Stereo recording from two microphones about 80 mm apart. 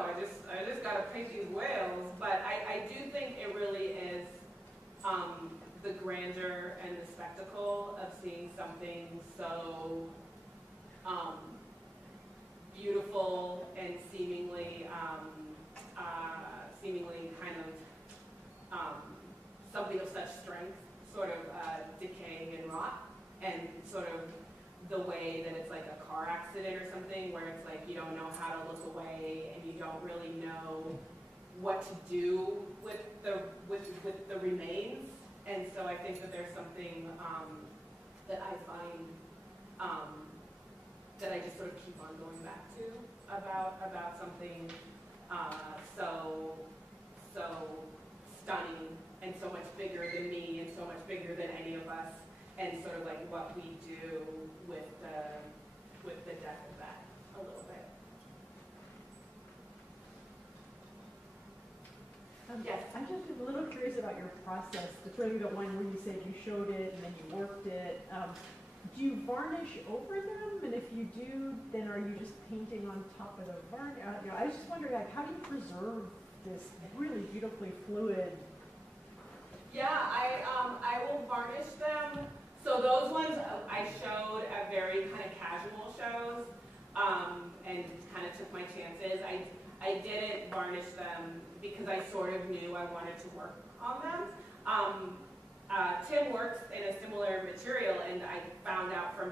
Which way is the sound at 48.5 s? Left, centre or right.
Centre.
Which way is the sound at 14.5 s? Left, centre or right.
Centre.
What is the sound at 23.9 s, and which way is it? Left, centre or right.
Speech, centre.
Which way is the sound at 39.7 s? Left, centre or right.
Centre.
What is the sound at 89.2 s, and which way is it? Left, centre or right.
A man's voice, centre.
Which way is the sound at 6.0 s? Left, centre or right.
Centre.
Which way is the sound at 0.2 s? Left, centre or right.
Centre.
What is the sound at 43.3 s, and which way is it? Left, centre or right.
Speech, centre.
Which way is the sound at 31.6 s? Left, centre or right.
Centre.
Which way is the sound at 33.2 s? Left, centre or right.
Centre.